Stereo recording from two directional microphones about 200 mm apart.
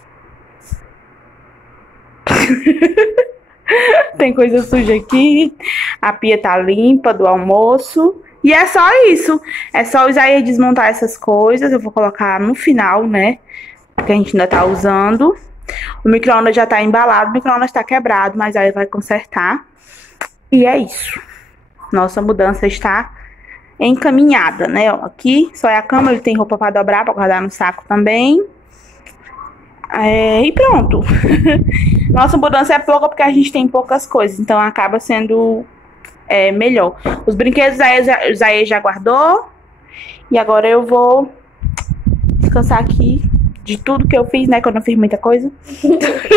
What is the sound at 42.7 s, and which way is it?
A woman's voice, 5° right (ahead or behind).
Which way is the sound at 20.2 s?
15° right (ahead or behind).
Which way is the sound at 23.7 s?
Centre (ahead or behind).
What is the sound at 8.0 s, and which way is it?
Speech, 20° right (ahead or behind).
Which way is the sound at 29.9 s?
Centre (ahead or behind).